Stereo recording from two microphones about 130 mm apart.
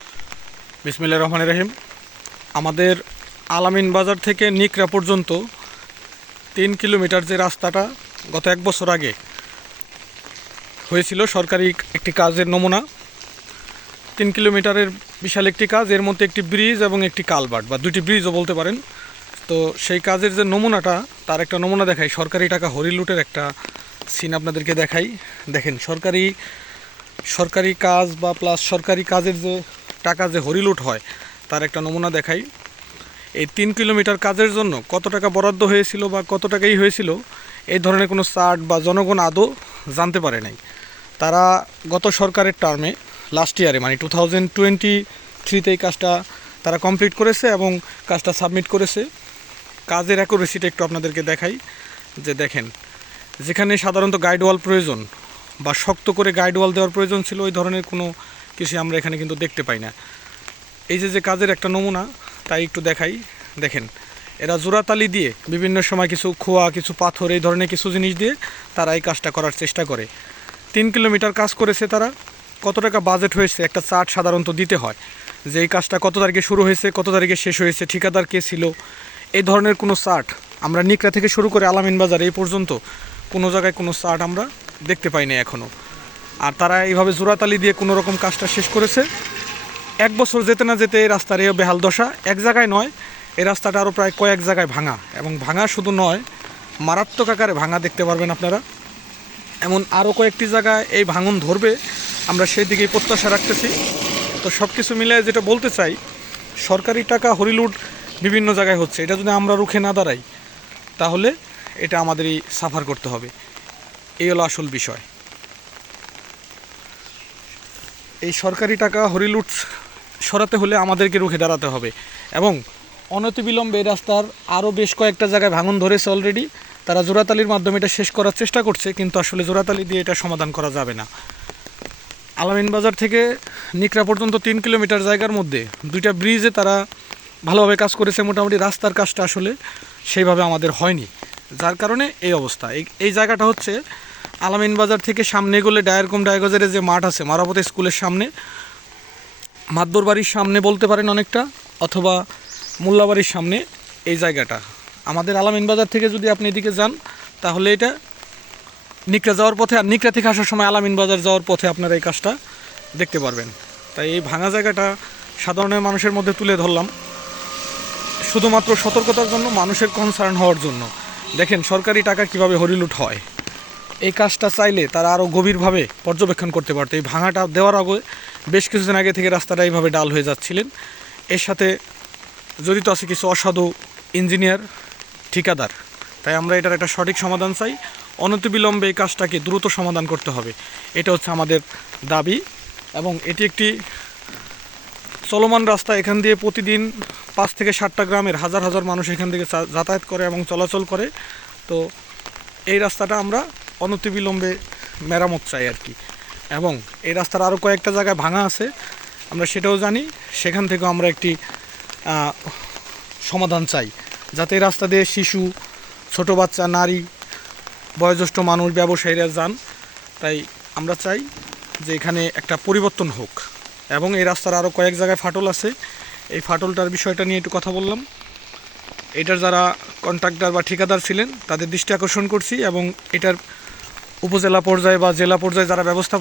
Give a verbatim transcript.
বিসমিল্লাহির রহমানির রহিম। আমাদের আলামিন বাজার থেকে নিকরা পর্যন্ত তিন কিলোমিটার যে রাস্তাটা গত এক বছর আগে হয়েছিল সরকারি একটি কাজের নমুনা, তিন কিলোমিটারের বিশাল একটি কাজ, এর মধ্যে একটি ব্রিজ এবং একটি কালভার্ট বা দুটি ব্রিজও বলতে পারেন। তো সেই কাজের যে নমুনাটা, তার একটা নমুনা দেখাই, সরকারি টাকা হরিলুটের একটা সিন আপনাদেরকে দেখাই। দেখেন, সরকারি সরকারি কাজ বা প্লাস সরকারি কাজের যে টাকা যে হরিলুট হয় তার একটা নমুনা দেখাই। এই তিন কিলোমিটার কাজের জন্য কত টাকা বরাদ্দ হয়েছিল বা কত টাকাই হয়েছিল এই ধরনের কোনো চার্ট বা জনগণ আদৌ জানতে পারে নাই। তারা গত সরকারের টার্মে লাস্ট ইয়ারে মানে টু থাউজেন্ড টোয়েন্টি থ্রিতে এই কাজটা তারা কমপ্লিট করেছে এবং কাজটা সাবমিট করেছে। কাজের অ্যাকুরেসিটা একটু আপনাদেরকে দেখাই। যে দেখেন, যেখানে সাধারণত গাইড ওয়াল প্রয়োজন বা শক্ত করে গাইড ওয়াল দেওয়ার প্রয়োজন ছিল, ওই ধরনের কোনো কিছু আমরা এখানে কিন্তু দেখতে পাই না। এই যে যে কাজের একটা নমুনা, তাই একটু দেখাই। দেখেন, এরা জোড়াতালি দিয়ে বিভিন্ন সময় কিছু খোয়া, কিছু পাথর, এই ধরনের কিছু জিনিস দিয়ে তারা এই কাজটা করার চেষ্টা করে। তিন কিলোমিটার কাজ করেছে তারা। কত টাকা বাজেট হয়েছে একটা চার্ট সাধারণত দিতে হয়, যে এই কাজটা কত তারিখে শুরু হয়েছে, কত তারিখে শেষ হয়েছে, ঠিকাদার কে ছিল, এই ধরনের কোনো চার্ট আমরা নিকরা থেকে শুরু করে আলামিন বাজার এই পর্যন্ত কোনো জায়গায় কোনো চার্ট আমরা দেখতে পাই না এখনও। আর তারা এইভাবে জোড়াতালি দিয়ে কোনো রকম কাজটা শেষ করেছে। এক বছর যেতে না যেতে এই রাস্তার এই বেহাল দশা। এক জায়গায় নয়, এই রাস্তাটা আরও প্রায় কয়েক জায়গায় ভাঙা, এবং ভাঙা শুধু নয়, মারাত্মক আকারে ভাঙা দেখতে পারবেন আপনারা। এমন আরও কয়েকটি জায়গায় এই ভাঙন ধরবে, আমরা সেই দিকেই প্রত্যাশা রাখতেছি। তো সব কিছু মিলে যেটা বলতে চাই, সরকারি টাকা হরিলুট বিভিন্ন জায়গায় হচ্ছে, এটা যদি আমরা রুখে না দাঁড়াই তাহলে এটা আমাদেরই সাফার করতে হবে। এই হলো আসল বিষয়। এই সরকারি টাকা হরিলুট সরাতে হলে আমাদেরকে রুখে দাঁড়াতে হবে, এবং অনতিবিলম্বে এই রাস্তার আরও বেশ কয়েকটা জায়গায় ভাঙন ধরেছে অলরেডি। তারা জোড়াতালির মাধ্যমে এটা শেষ করার চেষ্টা করছে, কিন্তু আসলে জোড়াতালি দিয়ে এটা সমাধান করা যাবে না। আলামিন বাজার থেকে নিকরা পর্যন্ত তিন কিলোমিটার জায়গার মধ্যে দুইটা ব্রিজে তারা ভালোভাবে কাজ করেছে। মোটামুটি রাস্তার কাজটা আসলে সেইভাবে আমাদের হয়নি, যার কারণে এই অবস্থা। এই এই জায়গাটা হচ্ছে আলামিন বাজার থেকে সামনে গেলে ডায়ারকম ডায়াগজের যে মাঠ আছে মারাপতে স্কুলের সামনে, মাদ্দর বাড়ির সামনে বলতে পারেন অনেকটা, অথবা মোল্লাবাড়ির সামনে এই জায়গাটা। আমাদের আলামিন বাজার থেকে যদি আপনি এদিকে যান তাহলে এটা নিকরা যাওয়ার পথে, আর নিকরা থেকে আসার সময় আলামিন বাজার যাওয়ার পথে আপনারা এই কাজটা দেখতে পারবেন। তাই এই ভাঙা জায়গাটা সাধারণ মানুষের মধ্যে তুলে ধরলাম, শুধুমাত্র সতর্কতার জন্য, মানুষের কনসার্ন হওয়ার জন্য। দেখেন সরকারি টাকা কিভাবে হরিলুট হয়। এই কাজটা চাইলে তারা আরও গভীরভাবে পর্যবেক্ষণ করতে পারত। এই ভাঙাটা দেওয়ার আগে বেশ কিছুদিন আগে থেকে রাস্তাটা এইভাবে ডাল হয়ে যাচ্ছিলেন। এর সাথে জড়িত আছে কিছু অসাধু ইঞ্জিনিয়ার, ঠিকাদার। তাই আমরা এটার একটা সঠিক সমাধান চাই। অনতিবিলম্বে এই কাজটাকে দ্রুত সমাধান করতে হবে, এটা হচ্ছে আমাদের দাবি। এবং এটি একটি চলমান রাস্তা, এখান দিয়ে প্রতিদিন পাঁচ থেকে সাতটা গ্রামের হাজার হাজার মানুষ এখান থেকে যাতায়াত করে এবং চলাচল করে। তো এই রাস্তাটা আমরা অনতিবিলম্বে মেরামত চাই আর কি। এবং এই রাস্তার আরও কয়েকটা জায়গায় ভাঙা আছে, আমরা সেটাও জানি। সেখান থেকেও আমরা একটি সমাধান চাই, যাতে এই রাস্তা দিয়ে শিশু, ছোট বাচ্চা, নারী, বয়োজ্যেষ্ঠ মানুষ, ব্যবসায়ীরা যান। তাই আমরা চাই যে এখানে একটা পরিবর্তন হোক। এবং এই রাস্তার আরও কয়েক জায়গায় ফাটল আছে, এই ফাটলটার বিষয়টা নিয়ে একটু কথা বললাম। এটার যারা কন্ট্রাক্টর বা ঠিকাদার ছিলেন তাদের দৃষ্টি আকর্ষণ করছি, এবং এটার উপজেলা পর্যায়ে বা জেলা পর্যায়ে যারা ব্যবস্থা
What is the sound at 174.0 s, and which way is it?
Speech, 35° left (ahead or behind).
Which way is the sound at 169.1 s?
40° right (ahead or behind).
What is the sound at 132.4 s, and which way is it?
Speech, 10° left (ahead or behind).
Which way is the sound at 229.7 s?
10° right (ahead or behind).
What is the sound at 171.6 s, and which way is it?
Speech, 15° left (ahead or behind).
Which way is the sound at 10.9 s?
Centre (ahead or behind).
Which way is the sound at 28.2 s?
35° left (ahead or behind).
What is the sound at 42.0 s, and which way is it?
Speech, 40° left (ahead or behind).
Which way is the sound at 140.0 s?
5° left (ahead or behind).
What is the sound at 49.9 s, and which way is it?
Speech, 5° left (ahead or behind).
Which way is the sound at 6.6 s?
Centre (ahead or behind).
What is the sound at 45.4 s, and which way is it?
Speech, 55° left (ahead or behind).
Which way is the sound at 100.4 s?
15° right (ahead or behind).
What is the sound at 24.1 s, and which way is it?
Speech, 5° left (ahead or behind).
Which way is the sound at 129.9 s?
5° right (ahead or behind).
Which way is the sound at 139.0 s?
15° right (ahead or behind).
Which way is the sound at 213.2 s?
45° left (ahead or behind).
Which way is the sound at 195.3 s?
Centre (ahead or behind).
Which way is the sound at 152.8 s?
20° right (ahead or behind).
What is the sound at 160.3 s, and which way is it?
Speech, 20° left (ahead or behind).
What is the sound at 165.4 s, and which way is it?
A man's voice, 5° left (ahead or behind).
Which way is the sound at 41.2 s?
25° left (ahead or behind).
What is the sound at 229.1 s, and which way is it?
Speech, 10° right (ahead or behind).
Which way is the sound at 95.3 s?
Centre (ahead or behind).